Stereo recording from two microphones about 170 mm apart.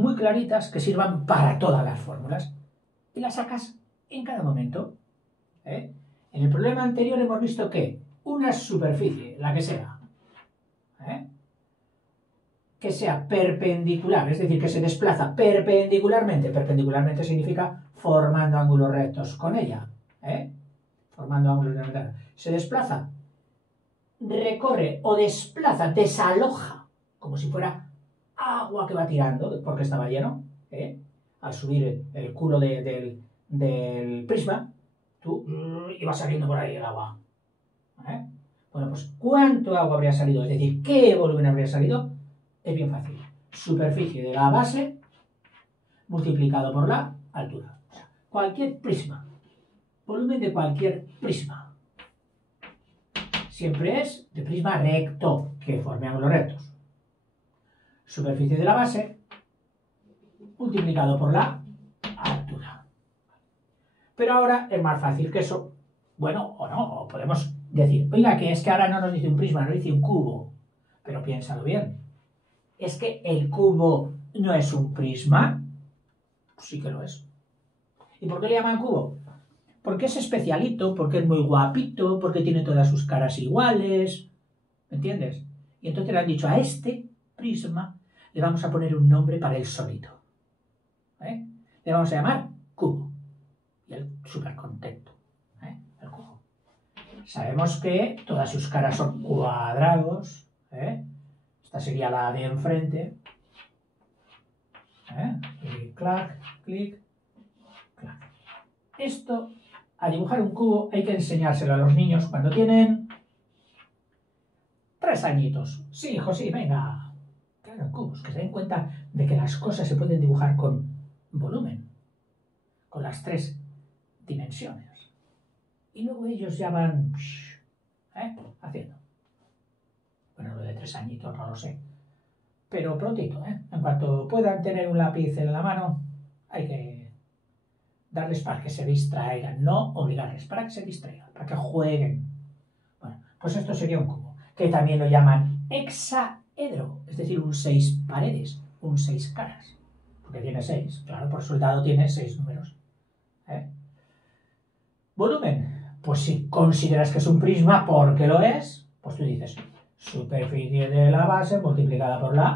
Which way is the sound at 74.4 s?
10° left (ahead or behind).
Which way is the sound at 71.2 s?
10° left (ahead or behind).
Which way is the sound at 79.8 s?
5° left (ahead or behind).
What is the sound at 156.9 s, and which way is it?
Speech, 15° right (ahead or behind).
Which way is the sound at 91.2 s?
15° right (ahead or behind).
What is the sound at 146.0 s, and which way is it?
Speech, 20° right (ahead or behind).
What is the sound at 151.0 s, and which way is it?
Speech, 20° right (ahead or behind).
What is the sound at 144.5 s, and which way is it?
Speech, 15° right (ahead or behind).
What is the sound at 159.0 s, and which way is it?
Speech, 15° right (ahead or behind).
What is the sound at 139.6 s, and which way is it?
Speech, 20° right (ahead or behind).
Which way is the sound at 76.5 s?
20° left (ahead or behind).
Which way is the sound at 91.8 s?
15° right (ahead or behind).